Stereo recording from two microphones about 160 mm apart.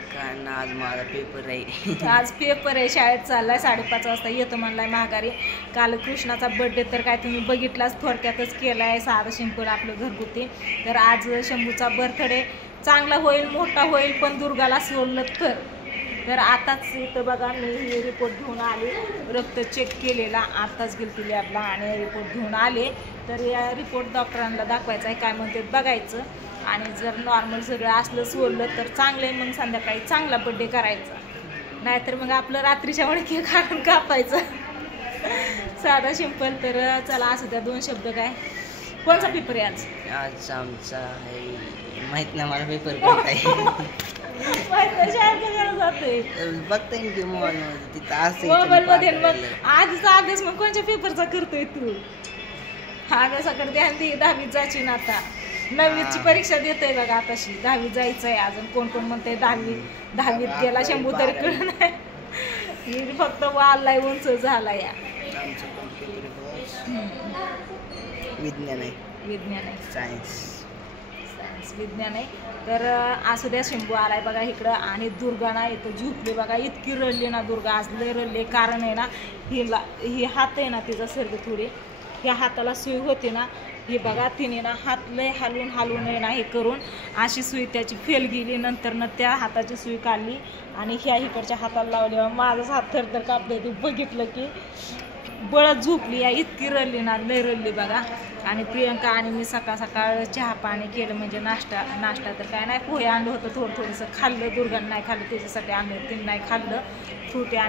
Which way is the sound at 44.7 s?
15° left (ahead or behind).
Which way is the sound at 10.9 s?
20° left (ahead or behind).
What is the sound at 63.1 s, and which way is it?
A woman's voice, 20° left (ahead or behind).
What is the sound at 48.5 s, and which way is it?
A woman's voice, 25° left (ahead or behind).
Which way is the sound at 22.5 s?
15° left (ahead or behind).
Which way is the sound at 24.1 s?
15° left (ahead or behind).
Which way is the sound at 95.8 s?
10° left (ahead or behind).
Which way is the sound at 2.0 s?
20° left (ahead or behind).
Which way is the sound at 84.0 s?
40° left (ahead or behind).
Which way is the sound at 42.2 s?
15° right (ahead or behind).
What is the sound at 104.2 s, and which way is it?
A woman's voice, 20° left (ahead or behind).